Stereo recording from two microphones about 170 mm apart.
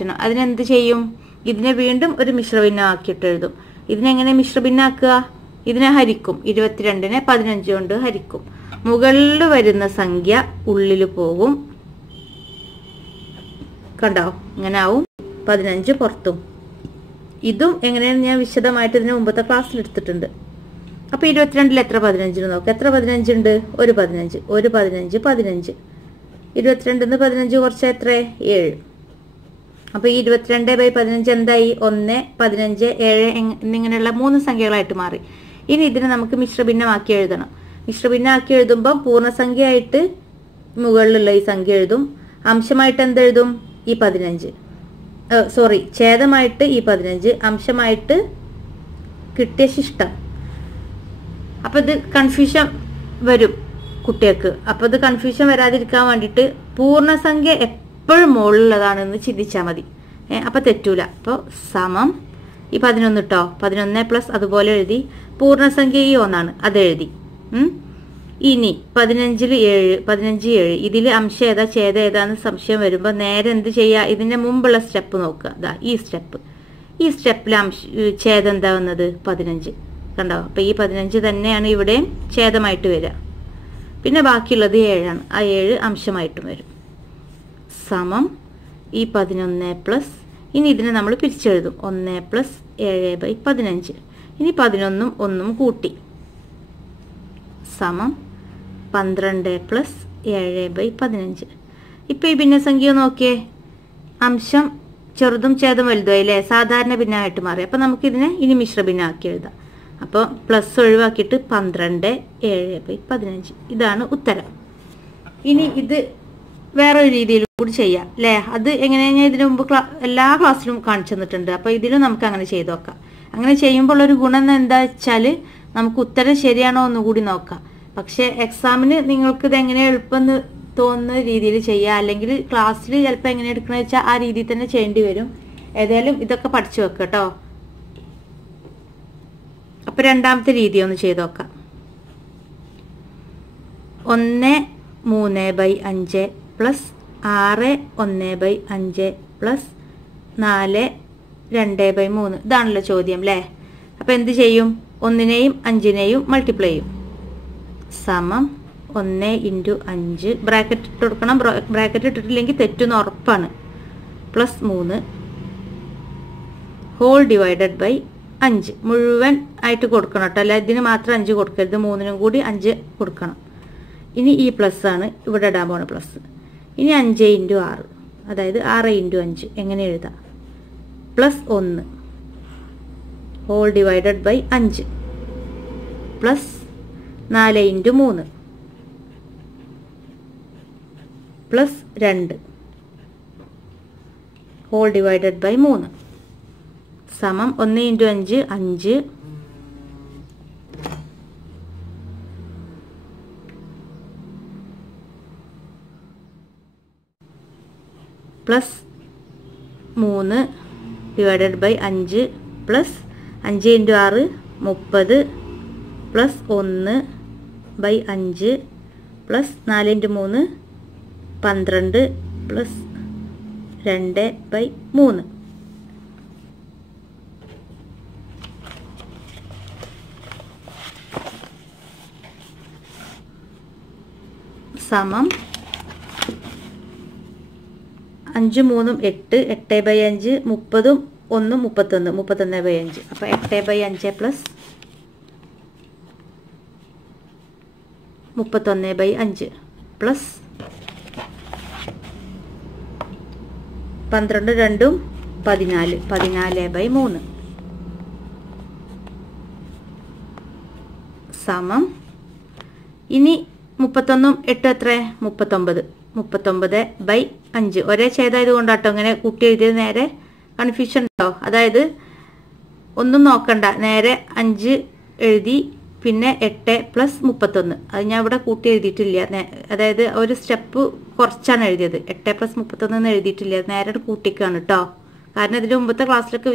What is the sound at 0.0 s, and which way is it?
A woman's voice, 5° left (ahead or behind).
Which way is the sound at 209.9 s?
5° right (ahead or behind).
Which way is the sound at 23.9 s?
20° right (ahead or behind).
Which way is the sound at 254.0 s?
5° right (ahead or behind).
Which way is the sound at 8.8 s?
Centre (ahead or behind).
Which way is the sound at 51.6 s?
5° left (ahead or behind).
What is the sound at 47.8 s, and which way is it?
A woman's voice, 20° right (ahead or behind).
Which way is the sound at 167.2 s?
Centre (ahead or behind).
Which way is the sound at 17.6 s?
15° right (ahead or behind).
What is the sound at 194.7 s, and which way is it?
A woman's voice, 5° right (ahead or behind).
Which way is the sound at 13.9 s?
10° right (ahead or behind).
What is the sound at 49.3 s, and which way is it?
A woman's voice, 20° right (ahead or behind).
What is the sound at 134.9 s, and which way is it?
A woman's voice, 15° right (ahead or behind).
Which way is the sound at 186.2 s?
Centre (ahead or behind).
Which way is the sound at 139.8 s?
Centre (ahead or behind).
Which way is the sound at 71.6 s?
5° right (ahead or behind).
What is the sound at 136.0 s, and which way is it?
A woman's voice, 5° right (ahead or behind).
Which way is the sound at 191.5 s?
5° right (ahead or behind).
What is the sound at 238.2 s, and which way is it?
A woman's voice, 5° right (ahead or behind).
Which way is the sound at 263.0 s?
Centre (ahead or behind).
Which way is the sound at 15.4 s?
15° right (ahead or behind).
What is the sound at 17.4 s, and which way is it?
A woman's voice, 5° right (ahead or behind).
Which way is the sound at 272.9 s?
5° right (ahead or behind).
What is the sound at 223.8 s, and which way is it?
A woman's voice, 5° right (ahead or behind).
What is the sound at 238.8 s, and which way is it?
Speech, 5° right (ahead or behind).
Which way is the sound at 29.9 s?
20° right (ahead or behind).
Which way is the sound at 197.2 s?
5° right (ahead or behind).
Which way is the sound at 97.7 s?
Centre (ahead or behind).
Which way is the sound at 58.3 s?
Centre (ahead or behind).